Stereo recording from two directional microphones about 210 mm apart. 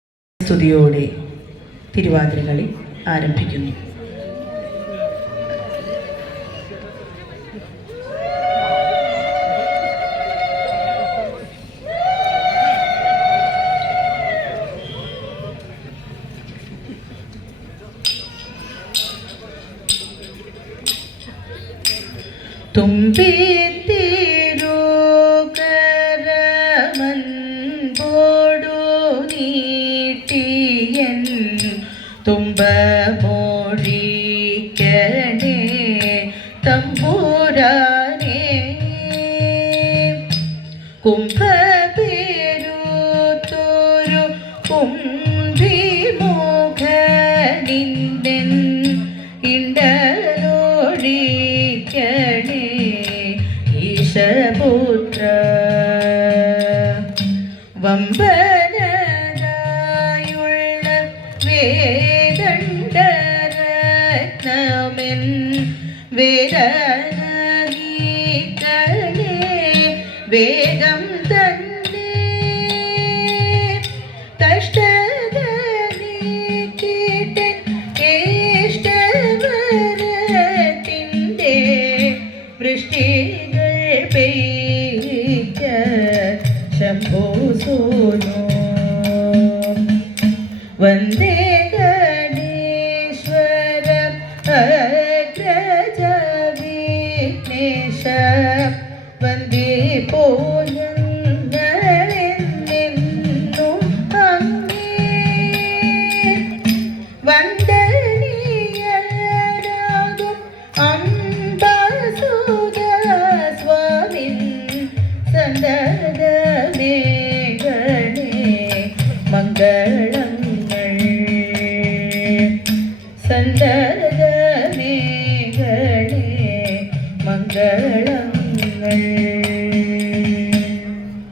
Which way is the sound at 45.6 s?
20° right (ahead or behind).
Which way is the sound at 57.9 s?
25° right (ahead or behind).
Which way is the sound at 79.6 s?
25° right (ahead or behind).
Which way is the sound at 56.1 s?
30° left (ahead or behind).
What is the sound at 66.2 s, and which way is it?
Music, 20° right (ahead or behind).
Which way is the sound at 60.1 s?
20° right (ahead or behind).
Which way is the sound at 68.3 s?
20° right (ahead or behind).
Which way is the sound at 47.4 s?
20° right (ahead or behind).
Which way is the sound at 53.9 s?
20° right (ahead or behind).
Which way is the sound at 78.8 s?
20° right (ahead or behind).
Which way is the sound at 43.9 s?
20° right (ahead or behind).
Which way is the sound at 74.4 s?
25° right (ahead or behind).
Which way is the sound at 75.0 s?
25° right (ahead or behind).